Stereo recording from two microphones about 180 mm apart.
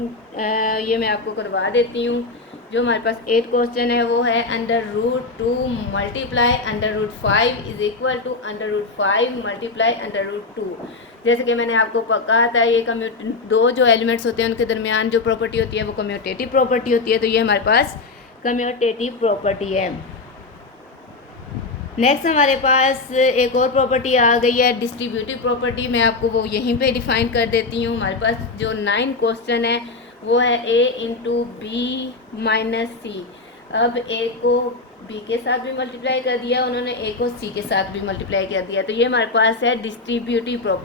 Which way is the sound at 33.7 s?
90° left.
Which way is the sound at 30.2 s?
90° left.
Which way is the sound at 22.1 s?
40° left (ahead or behind).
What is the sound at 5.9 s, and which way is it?
Speech, 90° left.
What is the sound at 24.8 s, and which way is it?
A woman's voice, 90° left.